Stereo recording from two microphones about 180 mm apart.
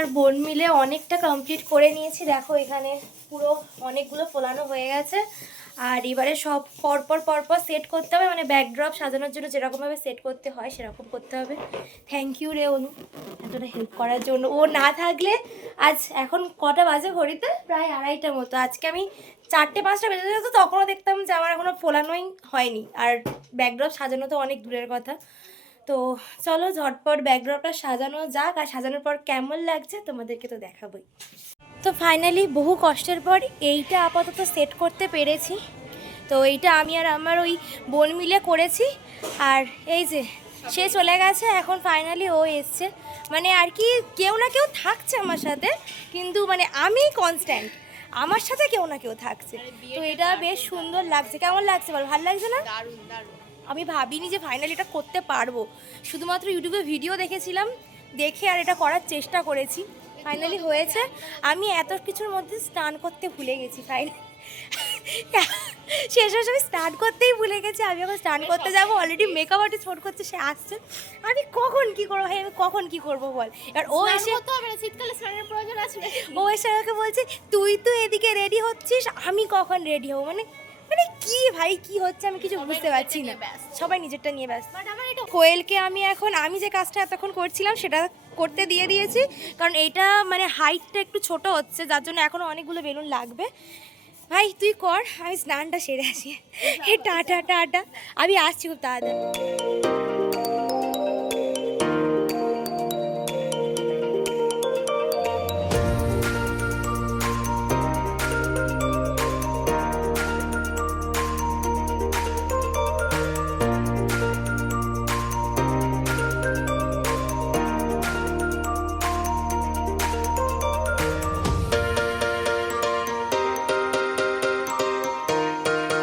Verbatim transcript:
বোন মিলে অনেকটা কমপ্লিট করে নিয়েছি। দেখো এখানে পুরো অনেকগুলো ফোলানো হয়ে গেছে। আর এবারে সব পরপর পরপর সেট করতে হবে, মানে ব্যাকড্রপ সাজানোর জন্য যেরকমভাবে সেট করতে হয় সেরকম করতে হবে। থ্যাংক ইউ রে অনু এতটা হেল্প করার জন্য। ও না থাকলে আজ এখন কটা বাজে ঘড়িতে, প্রায় আড়াইটা মতো, আজকে আমি চারটে পাঁচটা বেজে যেত তখনও দেখতাম যে আমার এখনও ফোলানোই হয়নি, আর ব্যাকড্রপ সাজানো তো অনেক দূরের কথা। তো চলো ঝটপট ব্যাকড্রপটা সাজানো যাক, আর সাজানোর পর কেমন লাগছে তোমাদেরকে তো দেখাবই। তো ফাইনালি বহু কষ্টের পর এইটা আপাতত সেট করতে পেরেছি। তো এইটা আমি আর আমার ওই বোন মিলে করেছি। আর এই যে সে চলে গেছে, এখন ফাইনালি ও এসছে, মানে আর কি কেউ না কেউ থাকছে আমার সাথে, কিন্তু মানে আমি কনস্ট্যান্ট, আমার সাথে কেউ না কেউ থাকছে। তো এটা বেশ সুন্দর লাগছে। কেমন লাগছে বল, ভালো লাগছে না? আমি ভাবিনি যে ফাইনালি এটা করতে পারবো, শুধুমাত্র ইউটিউবে ভিডিও দেখেছিলাম, দেখে আর এটা করার চেষ্টা করেছি, ফাইনালি হয়েছে। আমি এত কিছুর মধ্যে স্নান করতে ভুলে গেছি, ফাইনালি শেষ হয়ে আমি স্টার্ট করতেই ভুলে গেছি। আমি এখন স্টার্ট করতে যাবো, অলরেডি মেকআপ আর্টিস্ট ফোন করছে, সে আসছে। আমি কখন কি করবো ভাই, আমি কখন কি করবো বল। এবার ও এসে শীতকালে স্নানের প্রয়োজন আছে, ও এসে আমাকে বলছে তুই তো এদিকে রেডি হচ্ছিস, আমি কখন রেডি হবো, মানে মানে কি ভাই কি হচ্ছে আমি কিছু বুঝতে পারছি না। সবাই নিজেরটা নিয়ে ব্যস্ত। কোয়েলকে আমি এখন আমি যে কাজটা এতক্ষণ করছিলাম সেটা করতে দিয়ে দিয়েছি, কারণ এইটা মানে হাইটটা একটু ছোট হচ্ছে, যার জন্য এখনও অনেকগুলো বেলুন লাগবে। ভাই তুই কর, আমি স্নানটা সেরে আসি। টাটা টাটা, আমি আসছি খুব তাড়াতাড়ি।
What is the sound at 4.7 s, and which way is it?
Speech, centre (ahead or behind).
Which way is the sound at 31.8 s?
5° left (ahead or behind).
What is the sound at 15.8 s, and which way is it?
A woman's voice, 10° right (ahead or behind).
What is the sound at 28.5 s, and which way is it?
Speech, 10° left (ahead or behind).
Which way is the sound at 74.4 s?
25° left (ahead or behind).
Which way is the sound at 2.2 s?
15° right (ahead or behind).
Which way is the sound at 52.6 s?
25° left (ahead or behind).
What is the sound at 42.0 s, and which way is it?
A woman's voice, 5° right (ahead or behind).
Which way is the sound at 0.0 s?
5° left (ahead or behind).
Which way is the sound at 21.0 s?
5° left (ahead or behind).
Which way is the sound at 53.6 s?
10° right (ahead or behind).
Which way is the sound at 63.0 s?
5° left (ahead or behind).